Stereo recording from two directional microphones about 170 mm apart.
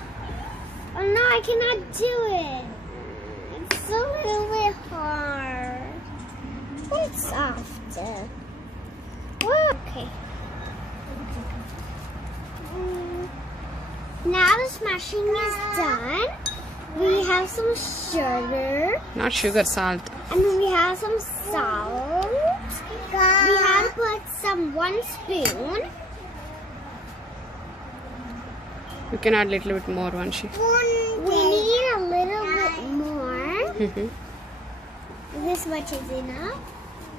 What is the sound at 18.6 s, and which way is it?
Cat, 15° left (ahead or behind).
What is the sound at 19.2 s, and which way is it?
A child's voice, centre (ahead or behind).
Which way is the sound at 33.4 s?
5° left (ahead or behind).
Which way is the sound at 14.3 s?
5° left (ahead or behind).